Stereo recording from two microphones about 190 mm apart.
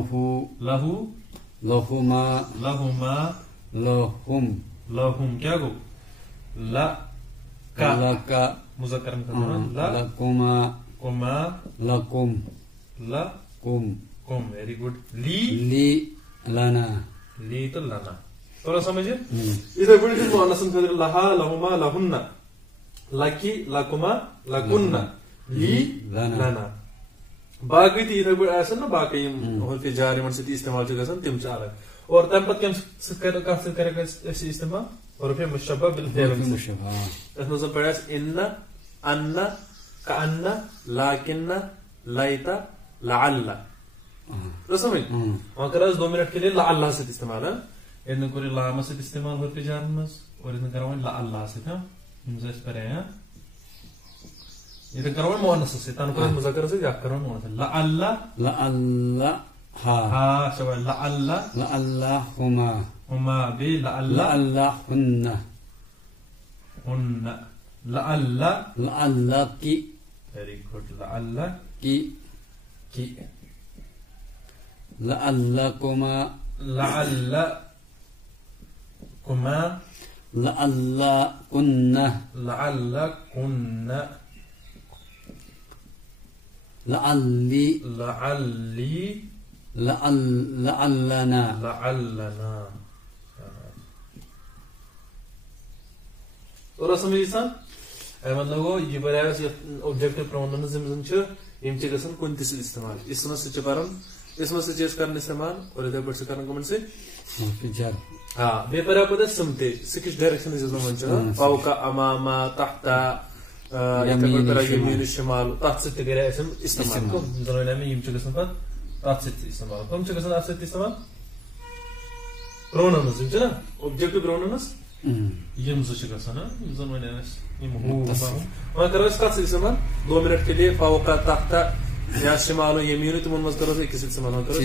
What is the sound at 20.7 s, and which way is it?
A man's voice, 10° left (ahead or behind).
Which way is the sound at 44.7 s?
15° left (ahead or behind).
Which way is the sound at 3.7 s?
50° left (ahead or behind).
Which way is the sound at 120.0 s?
10° left (ahead or behind).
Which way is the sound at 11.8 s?
45° left (ahead or behind).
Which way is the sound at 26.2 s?
50° left (ahead or behind).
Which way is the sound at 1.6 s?
45° left (ahead or behind).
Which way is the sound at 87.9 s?
Centre (ahead or behind).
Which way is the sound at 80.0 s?
40° left (ahead or behind).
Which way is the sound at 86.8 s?
45° left (ahead or behind).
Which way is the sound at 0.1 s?
50° left (ahead or behind).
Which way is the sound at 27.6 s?
10° left (ahead or behind).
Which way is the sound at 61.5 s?
45° left (ahead or behind).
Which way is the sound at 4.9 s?
5° left (ahead or behind).